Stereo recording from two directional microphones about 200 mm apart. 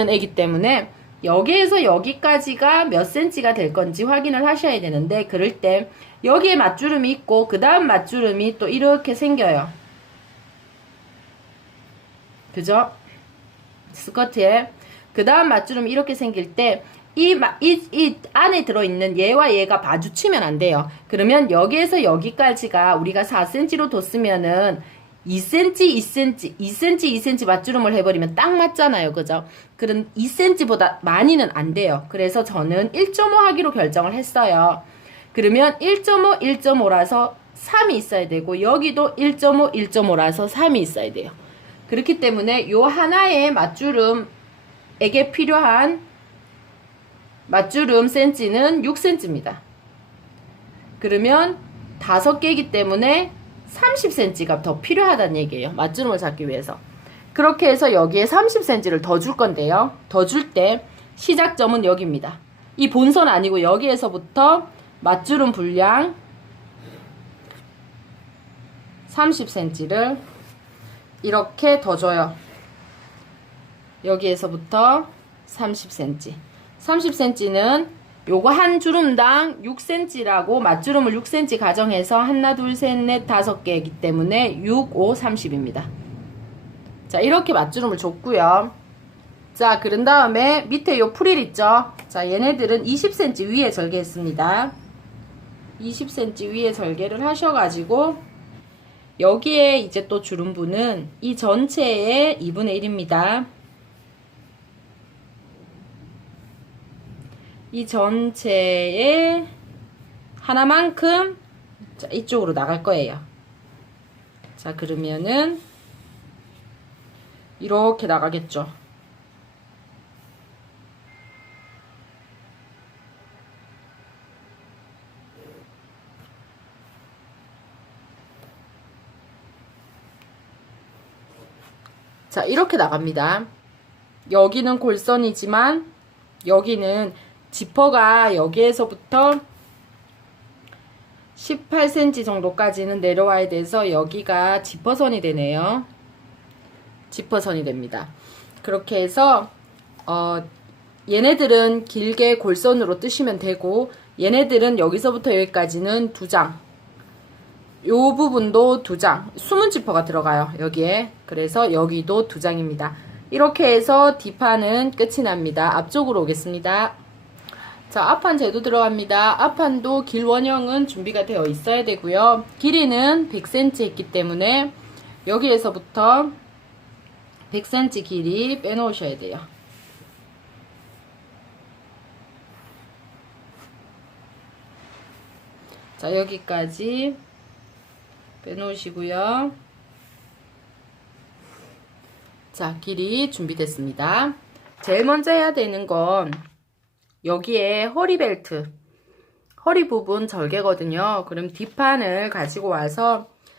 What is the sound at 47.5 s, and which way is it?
A woman's voice, 45° right (ahead or behind).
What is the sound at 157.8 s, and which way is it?
Speech, 25° right (ahead or behind).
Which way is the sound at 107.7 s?
35° right (ahead or behind).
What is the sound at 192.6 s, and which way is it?
A woman's voice, 25° right (ahead or behind).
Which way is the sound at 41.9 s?
45° right (ahead or behind).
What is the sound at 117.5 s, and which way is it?
Speech, 25° right (ahead or behind).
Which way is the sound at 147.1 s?
25° right (ahead or behind).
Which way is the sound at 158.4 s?
20° right (ahead or behind).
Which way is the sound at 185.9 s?
25° right (ahead or behind).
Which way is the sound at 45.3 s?
45° right (ahead or behind).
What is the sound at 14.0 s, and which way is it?
A woman's voice, 50° right (ahead or behind).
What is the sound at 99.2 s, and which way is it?
Speech, 30° right (ahead or behind).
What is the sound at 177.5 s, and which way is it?
Speech, 25° right (ahead or behind).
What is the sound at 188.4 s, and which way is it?
A woman's voice, 25° right (ahead or behind).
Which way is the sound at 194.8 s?
10° right (ahead or behind).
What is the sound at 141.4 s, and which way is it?
A woman's voice, 30° right (ahead or behind).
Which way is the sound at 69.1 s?
25° right (ahead or behind).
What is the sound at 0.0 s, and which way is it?
A woman's voice, 30° right (ahead or behind).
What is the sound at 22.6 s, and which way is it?
A woman's voice, 40° right (ahead or behind).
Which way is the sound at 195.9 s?
5° right (ahead or behind).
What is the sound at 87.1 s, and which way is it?
A woman's voice, 35° right (ahead or behind).